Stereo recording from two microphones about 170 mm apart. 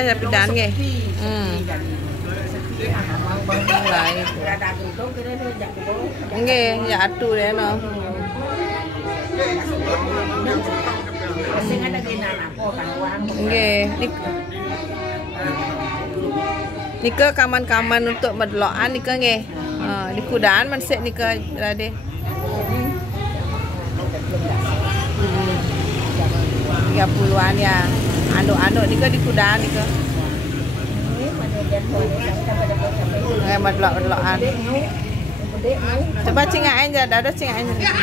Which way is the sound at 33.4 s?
15° right (ahead or behind).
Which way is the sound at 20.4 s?
10° right (ahead or behind).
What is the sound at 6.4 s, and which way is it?
Speech, 5° right (ahead or behind).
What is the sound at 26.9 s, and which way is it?
A woman's voice, 10° right (ahead or behind).